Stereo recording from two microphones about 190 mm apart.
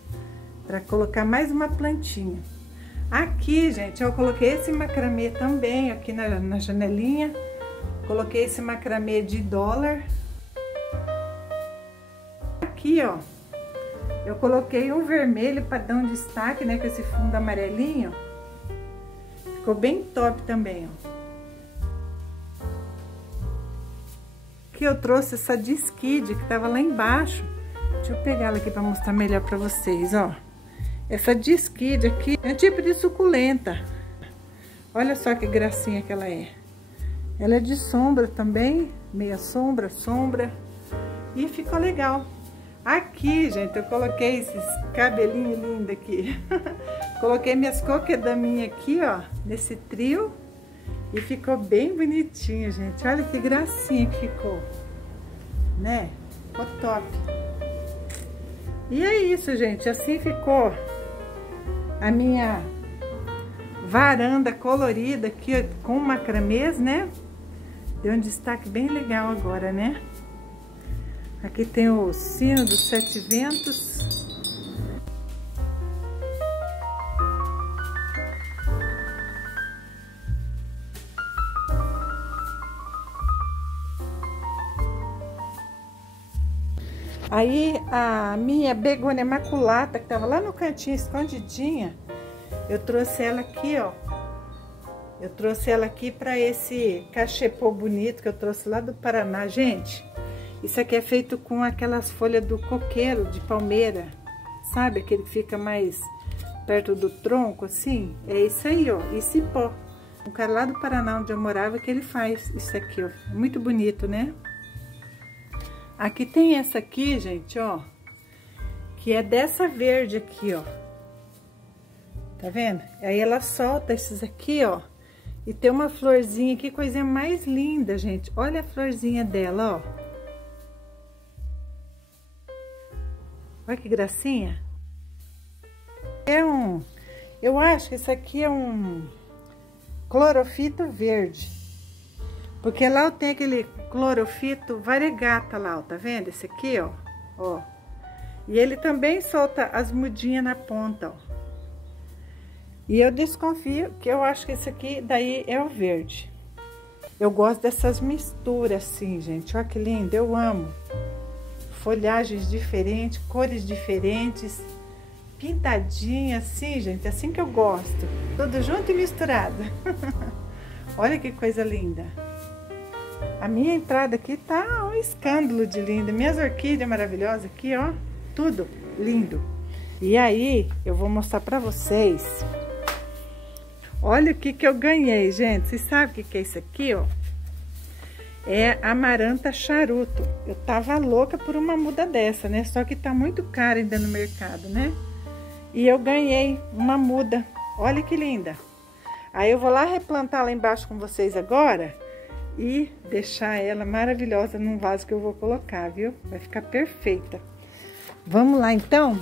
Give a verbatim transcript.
Pra colocar mais uma plantinha. Aqui, gente, eu coloquei esse macramê também, aqui na, na janelinha. Coloquei esse macramê de dólar. Aqui, ó, eu coloquei um vermelho para dar um destaque, né, com esse fundo amarelinho. Ficou bem top também, ó. Aqui eu trouxe essa Disquide que tava lá embaixo. Deixa eu pegar ela aqui para mostrar melhor para vocês, ó. Essa Disquide aqui é um tipo de suculenta. Olha só que gracinha que ela é. Ela é de sombra também, meia sombra, sombra. E ficou legal. Aqui, gente, eu coloquei esses cabelinhos lindos aqui. Coloquei minhas coquedaminhas aqui, ó, nesse trio. E ficou bem bonitinho, gente. Olha que gracinha que ficou. Né? Ficou top. E é isso, gente. Assim ficou a minha varanda colorida aqui com macramês, né? Deu um destaque bem legal agora, né? Aqui tem o sino dos sete ventos. Aí a minha begônia maculata, que tava lá no cantinho escondidinha, eu trouxe ela aqui, ó. Eu trouxe ela aqui pra esse cachepô bonito que eu trouxe lá do Paraná. Gente, isso aqui é feito com aquelas folhas do coqueiro de palmeira, sabe? Aquele que fica mais perto do tronco, assim. É isso aí, ó, e cipó. Um cara lá do Paraná, onde eu morava, que ele faz isso aqui, ó. Muito bonito, né? Aqui tem essa aqui, gente, ó, que é dessa verde aqui, ó. Tá vendo? Aí ela solta esses aqui, ó. E tem uma florzinha aqui, coisinha mais linda, gente. Olha a florzinha dela, ó. Olha que gracinha. É um... Eu acho que isso aqui é um clorofito verde. Porque lá eu tenho aquele clorofito variegata lá, ó, tá vendo? Esse aqui, ó, ó. E ele também solta as mudinhas na ponta, ó. E eu desconfio que eu acho que esse aqui daí é o verde. Eu gosto dessas misturas assim, gente. Olha que lindo, eu amo. Folhagens diferentes, cores diferentes, pintadinha assim, gente. Assim que eu gosto. Tudo junto e misturado. Olha que coisa linda. A minha entrada aqui tá um escândalo de linda. Minhas orquídeas maravilhosas aqui, ó. Tudo lindo. E aí, eu vou mostrar pra vocês. Olha o que que eu ganhei, gente. Vocês sabem o que que é isso aqui, ó? É amaranta charuto. Eu tava louca por uma muda dessa, né? Só que tá muito cara ainda no mercado, né? E eu ganhei uma muda. Olha que linda. Aí eu vou lá replantar lá embaixo com vocês agora. E deixar ela maravilhosa num vaso que eu vou colocar, viu? Vai ficar perfeita. Vamos lá, então?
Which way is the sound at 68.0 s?
10° left (ahead or behind).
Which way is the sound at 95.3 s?
Centre (ahead or behind).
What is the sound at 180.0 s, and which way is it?
A woman's voice, 10° left (ahead or behind).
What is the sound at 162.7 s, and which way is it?
A woman's voice, centre (ahead or behind).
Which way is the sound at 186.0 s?
10° left (ahead or behind).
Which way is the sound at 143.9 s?
5° left (ahead or behind).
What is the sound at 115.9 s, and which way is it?
Speech, 5° left (ahead or behind).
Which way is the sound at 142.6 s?
20° left (ahead or behind).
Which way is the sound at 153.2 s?
20° left (ahead or behind).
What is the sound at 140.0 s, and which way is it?
A woman's voice, 20° left (ahead or behind).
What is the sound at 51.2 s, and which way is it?
Speech, centre (ahead or behind).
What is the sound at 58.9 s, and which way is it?
Speech, 5° left (ahead or behind).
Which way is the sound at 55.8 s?
20° left (ahead or behind).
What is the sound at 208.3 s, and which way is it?
Speech, 20° left (ahead or behind).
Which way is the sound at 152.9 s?
40° left (ahead or behind).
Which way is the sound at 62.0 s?
20° left (ahead or behind).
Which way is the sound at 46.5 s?
Centre (ahead or behind).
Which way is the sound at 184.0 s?
15° left (ahead or behind).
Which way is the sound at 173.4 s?
10° left (ahead or behind).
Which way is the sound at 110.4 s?
Centre (ahead or behind).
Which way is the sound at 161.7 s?
Centre (ahead or behind).